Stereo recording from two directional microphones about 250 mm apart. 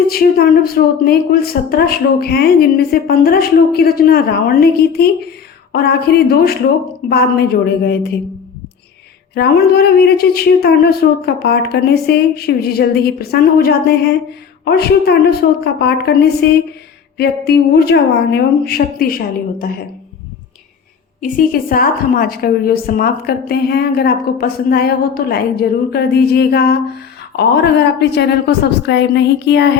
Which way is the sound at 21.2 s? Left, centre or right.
Left.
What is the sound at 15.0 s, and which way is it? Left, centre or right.
A woman's voice, left.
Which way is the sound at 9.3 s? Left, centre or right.
Left.